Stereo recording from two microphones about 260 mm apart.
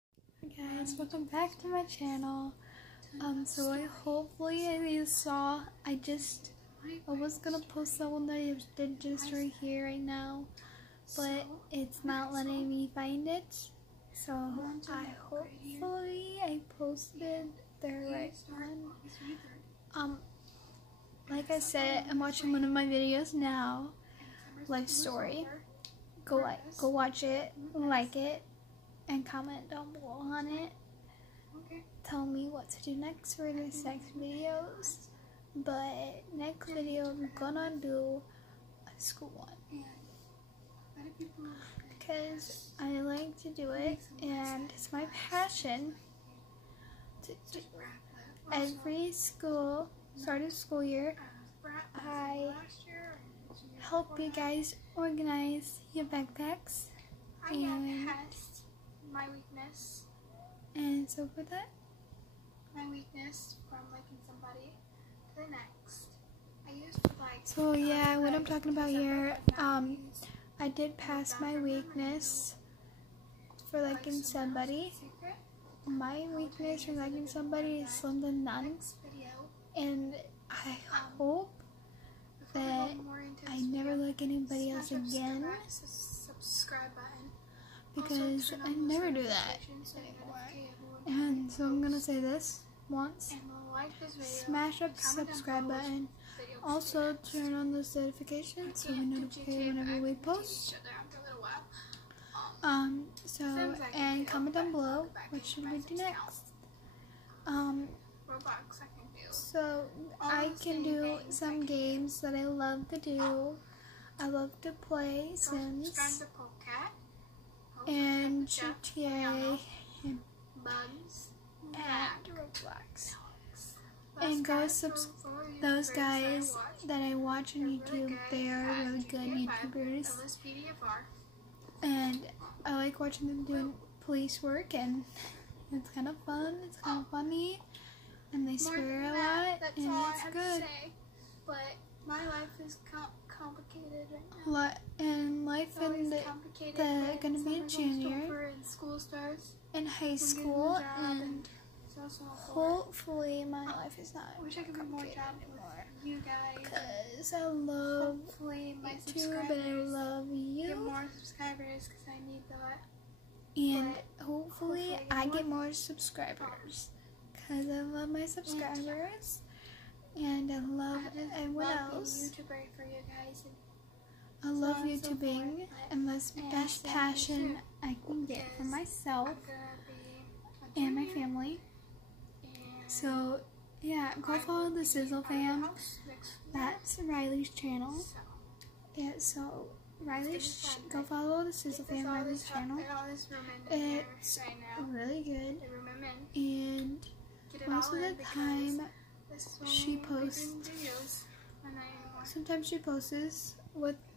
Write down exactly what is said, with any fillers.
Hi guys, welcome back to my channel. Um, so I hopefully you saw, I just, I was gonna post that one that I did just right here, right now, but it's not letting me find it, so I hopefully I posted the right one. Um, like I said, I'm watching one of my videos now, Life Story. Go like, go watch it, like it, and comment down below on it. Tell me what to do next for this next videos. But next video I'm gonna do a school one, because I like to do it and it's my passion to do. Every school, start of school year, I help you guys organize your backpacks, and my weakness. And so for that, my weakness from liking somebody to the next. I used to like. So yeah, what I'm talking about here, um, I did pass my weakness for liking somebody. My weakness for liking somebody is slim to none, and I hope that I never like anybody else again, because I never do that anymore. And so I'm gonna say this once: smash that subscribe button. Also turn on those notifications so we notify whenever we post. Um, so, and comment down below what should we do next. Um, so I can do some games that I love to do. I love to play Sims and G T A and Roblox. And go subs those guys that I watch on YouTube. They are really good YouTubers. And I like watching them doing police work, and it's kind of fun, it's kind of funny, and they swear a lot, and it's good. But my life is com complicated right now. Lot, and life in the, the gonna be a junior in school starts, in high school, and hopefully my life is not complicated anymore. You guys, because I love YouTube and I love you. Get more subscribers because I need that. And but hopefully, hopefully I get more subscribers because I love my subscribers and I love I everyone love else. For you guys. I so love YouTubing so and that's the best passion I can get for myself and my family. So yeah, go follow the Sizzle Fam. That's Riley's channel. Yeah, so Riley's, go follow the Sizzle Fam Riley's channel. It's really good. And most of the time she posts, sometimes she posts with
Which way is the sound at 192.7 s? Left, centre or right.
Right.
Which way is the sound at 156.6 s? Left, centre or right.
Centre.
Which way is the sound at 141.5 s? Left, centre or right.
Right.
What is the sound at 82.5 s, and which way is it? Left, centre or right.
Speech, centre.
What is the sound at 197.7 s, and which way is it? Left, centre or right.
A woman's voice, centre.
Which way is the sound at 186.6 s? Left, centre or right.
Centre.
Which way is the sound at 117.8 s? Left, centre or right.
Centre.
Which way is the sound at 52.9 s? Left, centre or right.
Right.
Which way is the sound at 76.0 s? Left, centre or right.
Centre.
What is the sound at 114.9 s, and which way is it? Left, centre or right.
A woman's voice, centre.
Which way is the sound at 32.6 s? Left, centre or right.
Centre.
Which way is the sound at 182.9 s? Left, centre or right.
Centre.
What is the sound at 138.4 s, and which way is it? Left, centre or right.
A woman's voice, centre.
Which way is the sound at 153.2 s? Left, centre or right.
Centre.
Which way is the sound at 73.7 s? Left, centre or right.
Centre.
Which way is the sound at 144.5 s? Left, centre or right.
Centre.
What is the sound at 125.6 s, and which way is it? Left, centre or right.
A woman's voice, centre.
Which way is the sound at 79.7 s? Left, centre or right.
Centre.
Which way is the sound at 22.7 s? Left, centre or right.
Centre.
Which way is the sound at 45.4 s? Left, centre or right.
Centre.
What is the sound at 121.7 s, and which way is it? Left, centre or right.
A woman's voice, centre.